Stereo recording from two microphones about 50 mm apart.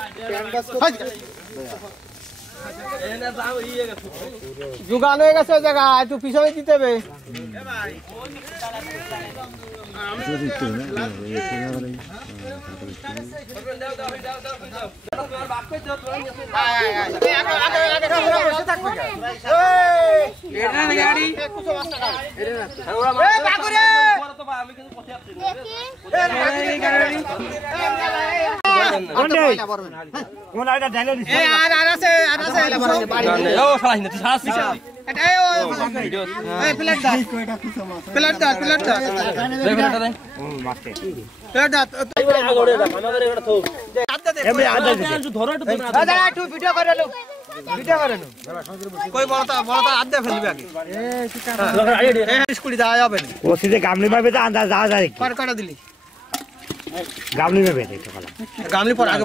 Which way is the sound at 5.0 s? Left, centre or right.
Centre.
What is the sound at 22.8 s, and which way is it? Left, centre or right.
A man's voice, centre.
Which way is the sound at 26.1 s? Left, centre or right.
Centre.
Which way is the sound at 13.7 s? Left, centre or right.
Centre.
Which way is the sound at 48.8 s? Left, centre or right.
Centre.